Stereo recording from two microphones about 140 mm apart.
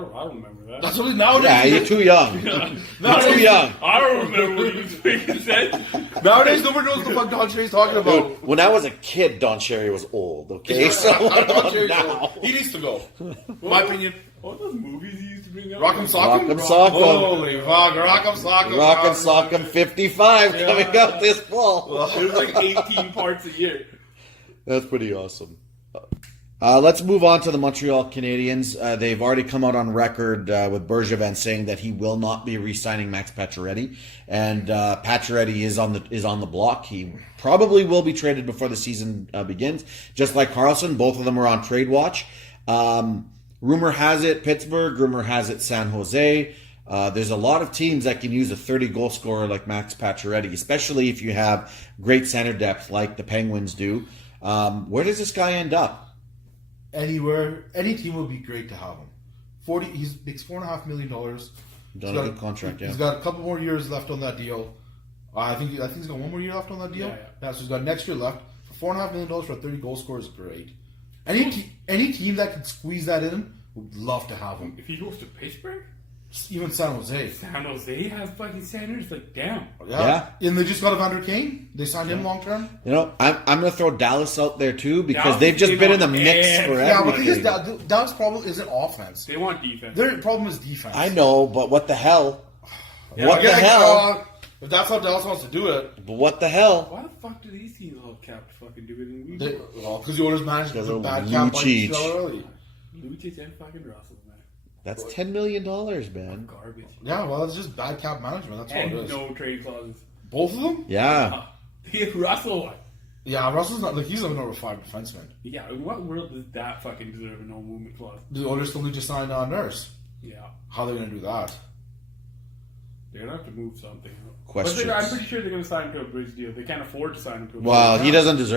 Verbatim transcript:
I don't remember that. That's what nowadays. Yeah, you're too young. Yeah. You're too young. I don't remember what you freaking said. Nowadays, nobody knows what the fuck Don Cherry's talking about. Dude, when I was a kid, Don Cherry was old. Okay, so Don Cherry's old. He needs to go. My opinion. What those movies he used to bring up? Rock'em Sock'em? Rock'em Sock'em. Holy fuck, Rock'em Sock'em. Rock'em Sock'em fifty-five yeah. coming out this fall. There's like eighteen parts a year. That's pretty awesome. Uh, let's move on to the Montreal Canadiens. Uh, they've already come out on record uh, with Bergevin saying that he will not be re-signing Max Pacioretty, and uh, Pacioretty is on the is on the block. He probably will be traded before the season uh, begins, just like Karlsson. Both of them are on trade watch. Um, rumor has it Pittsburgh. Rumor has it San Jose. Uh, there's a lot of teams that can use a thirty-goal scorer like Max Pacioretty, especially if you have great center depth like the Penguins do. Um, where does this guy end up? Anywhere, any team would be great to have him. Forty, he makes four and a half million dollars. Done a good contract, yeah. He's got a couple more years left on that deal. Uh, I think I think he's got one more year left on that deal. Yeah, yeah. yeah so he's got next year left. For four and a half million dollars for a thirty goal scorer is great. Any te- any team that can squeeze that in would love to have him. If he goes to Pittsburgh, even San Jose. San Jose has fucking centers like damn. Yeah. yeah. And they just got Evander Kane. They signed yeah. him long term. You know, I'm I'm gonna throw Dallas out there too because Dallas, they've just they been in the mix forever. Yeah, but the thing is, Dallas, Dallas' problem isn't offense. They want defense. Their problem is defense. I know, but what the hell? Yeah, what the hell? Uh, if that's how Dallas wants to do it. But what the hell? Why the fuck do these teams all cap to fucking do it in the league? Well, because the owners managed to bad cap like early. Lucic and fucking Russell. That's ten million dollars, man. Garbage. Yeah, well, it's just bad cap management. That's and all it is. No trade clauses. Both of them? Yeah. yeah. Russell one. Yeah, Russell's not like he's a number five defenseman. Yeah, in what world does that fucking deserve a no movement clause? The owners still need to sign uh, Nurse. Yeah. How are they going to do that? They're going to have to move something. Questions. But I'm pretty sure they're going to sign him to a bridge deal. They can't afford to sign him to a bridge deal. Well, he doesn't deserve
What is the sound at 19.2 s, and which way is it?
Speech, 45° right (ahead or behind).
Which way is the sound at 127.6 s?
55° right (ahead or behind).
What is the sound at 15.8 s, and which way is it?
A man's voice, 30° left (ahead or behind).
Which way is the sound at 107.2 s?
30° left (ahead or behind).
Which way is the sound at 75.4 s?
20° left (ahead or behind).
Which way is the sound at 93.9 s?
30° left (ahead or behind).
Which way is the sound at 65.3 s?
30° left (ahead or behind).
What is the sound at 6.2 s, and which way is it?
A man's voice, 40° left (ahead or behind).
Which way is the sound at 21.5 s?
50° right (ahead or behind).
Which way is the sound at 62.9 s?
30° left (ahead or behind).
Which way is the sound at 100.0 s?
30° left (ahead or behind).